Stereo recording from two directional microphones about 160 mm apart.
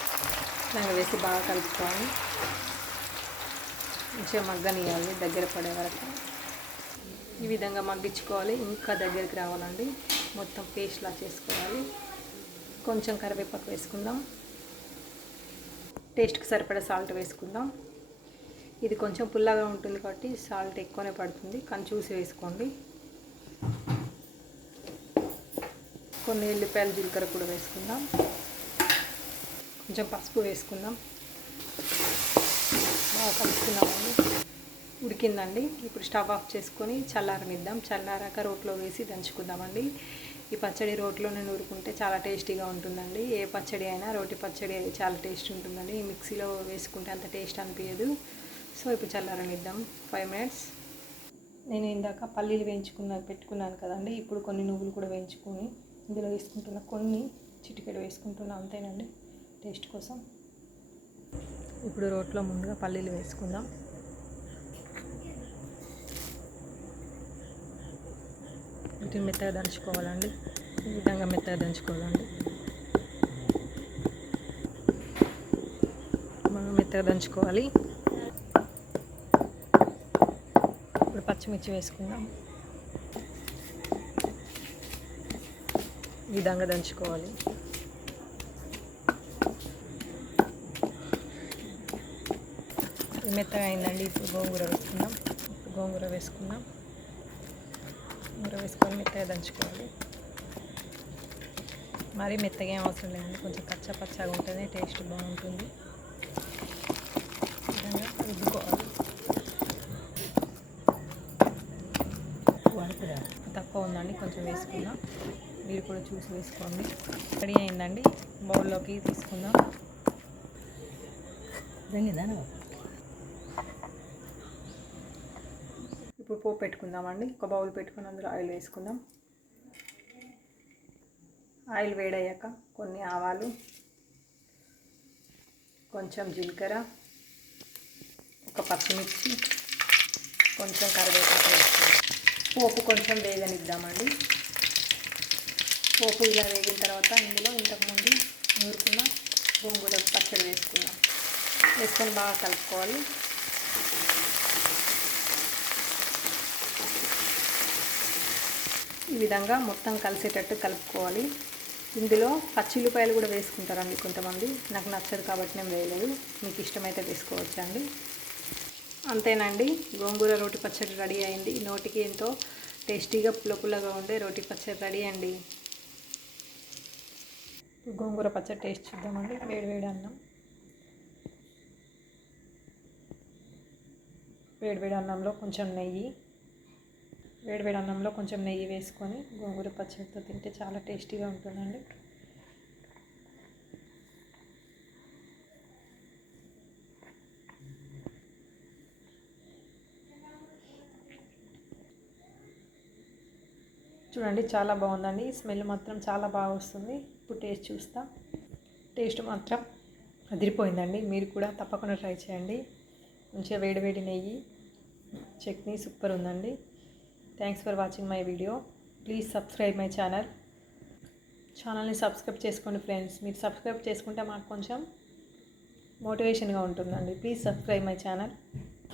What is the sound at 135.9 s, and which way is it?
Speech, centre (ahead or behind).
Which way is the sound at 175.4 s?
35° left (ahead or behind).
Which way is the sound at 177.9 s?
Centre (ahead or behind).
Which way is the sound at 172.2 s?
30° left (ahead or behind).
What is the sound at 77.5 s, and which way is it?
Speech, 5° left (ahead or behind).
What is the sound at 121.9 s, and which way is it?
Speech, 50° right (ahead or behind).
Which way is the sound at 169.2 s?
5° right (ahead or behind).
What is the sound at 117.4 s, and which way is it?
Speech, centre (ahead or behind).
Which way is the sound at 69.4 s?
Centre (ahead or behind).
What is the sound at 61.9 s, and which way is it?
Speech, centre (ahead or behind).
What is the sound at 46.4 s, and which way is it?
Speech, centre (ahead or behind).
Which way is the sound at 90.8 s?
5° left (ahead or behind).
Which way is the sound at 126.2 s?
Centre (ahead or behind).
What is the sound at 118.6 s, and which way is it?
Speech, 5° left (ahead or behind).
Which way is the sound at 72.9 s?
10° right (ahead or behind).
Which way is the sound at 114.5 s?
Centre (ahead or behind).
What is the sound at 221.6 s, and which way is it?
A woman's voice, centre (ahead or behind).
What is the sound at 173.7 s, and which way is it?
Speech, 5° right (ahead or behind).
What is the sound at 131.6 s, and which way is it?
Speech, centre (ahead or behind).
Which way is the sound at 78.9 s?
10° left (ahead or behind).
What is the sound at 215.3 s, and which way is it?
A woman's voice, centre (ahead or behind).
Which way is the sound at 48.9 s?
Centre (ahead or behind).